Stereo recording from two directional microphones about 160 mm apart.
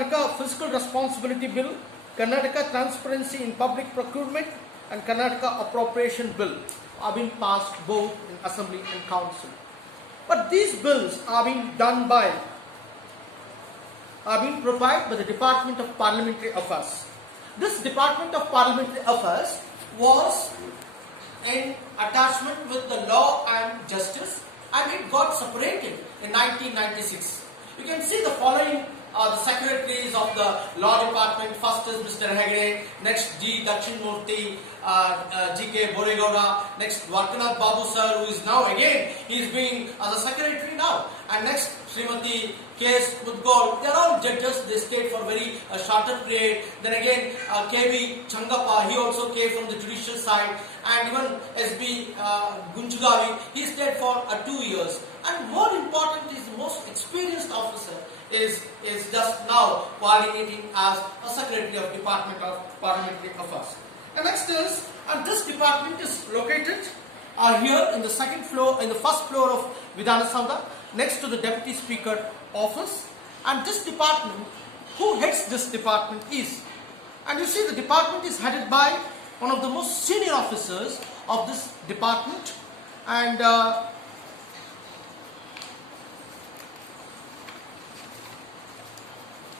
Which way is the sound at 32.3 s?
35° right (ahead or behind).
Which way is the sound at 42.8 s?
40° right (ahead or behind).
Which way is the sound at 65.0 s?
55° right (ahead or behind).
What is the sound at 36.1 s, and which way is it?
A woman's voice, 35° right (ahead or behind).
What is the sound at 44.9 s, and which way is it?
Speech, 35° right (ahead or behind).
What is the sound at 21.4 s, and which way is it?
A woman's voice, 35° right (ahead or behind).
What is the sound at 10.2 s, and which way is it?
A man's voice, 5° right (ahead or behind).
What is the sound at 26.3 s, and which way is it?
Speech, 35° right (ahead or behind).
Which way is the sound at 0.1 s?
Centre (ahead or behind).